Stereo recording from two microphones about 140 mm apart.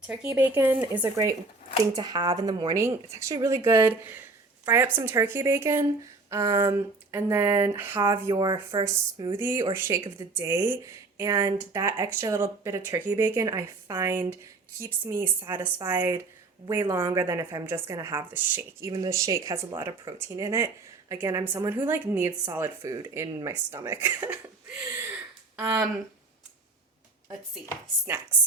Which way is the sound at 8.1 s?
30° right (ahead or behind).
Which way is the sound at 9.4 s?
20° right (ahead or behind).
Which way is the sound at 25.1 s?
10° right (ahead or behind).